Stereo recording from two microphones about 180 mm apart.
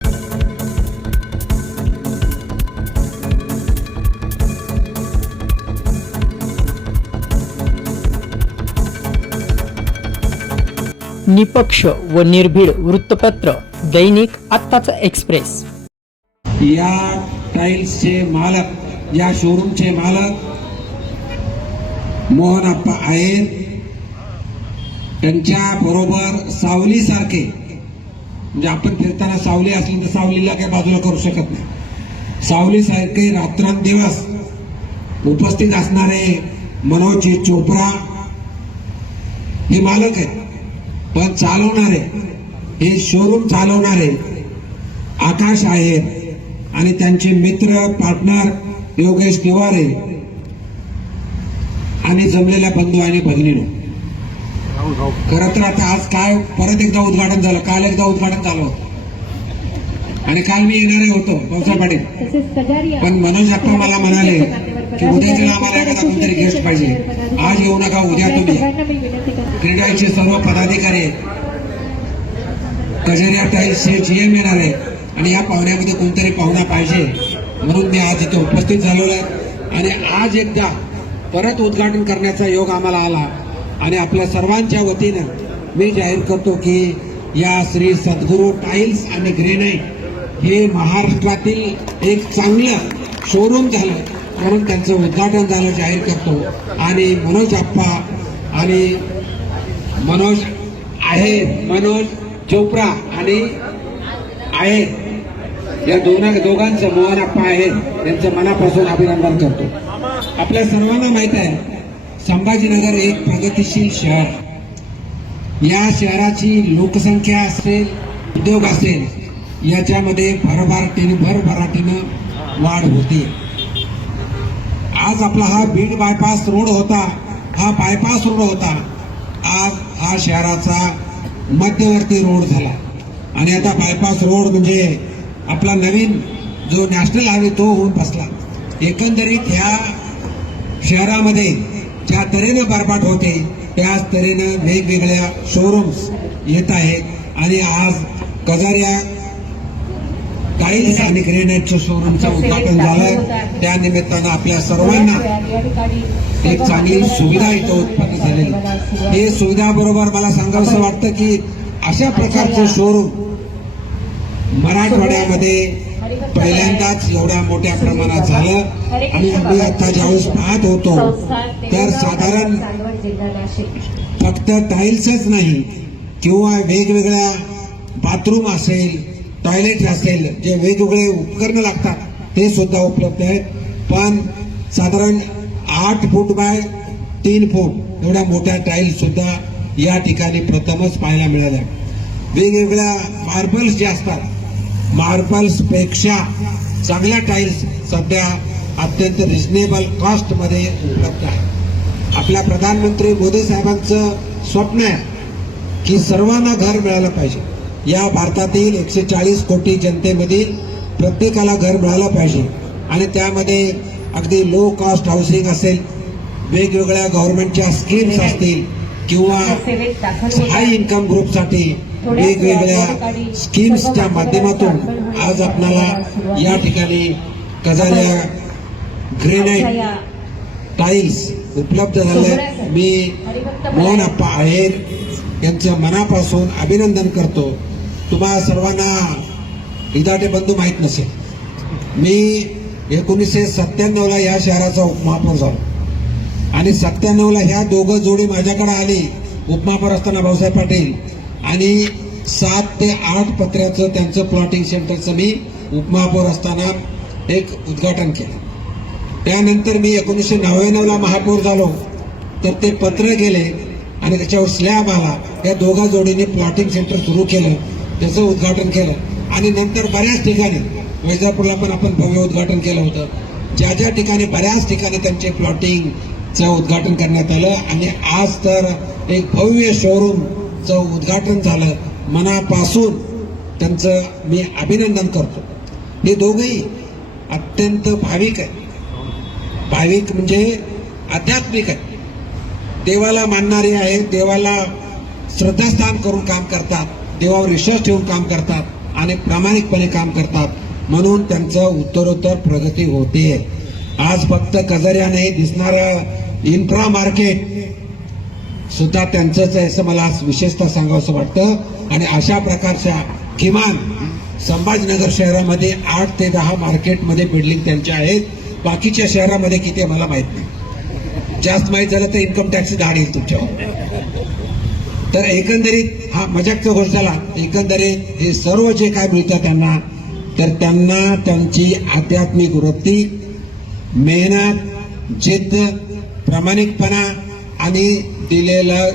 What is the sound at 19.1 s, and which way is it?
A man's voice, 60° right (ahead or behind).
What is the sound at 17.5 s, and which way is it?
Music, 55° right (ahead or behind).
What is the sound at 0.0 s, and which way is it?
Music, centre (ahead or behind).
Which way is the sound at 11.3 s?
35° left (ahead or behind).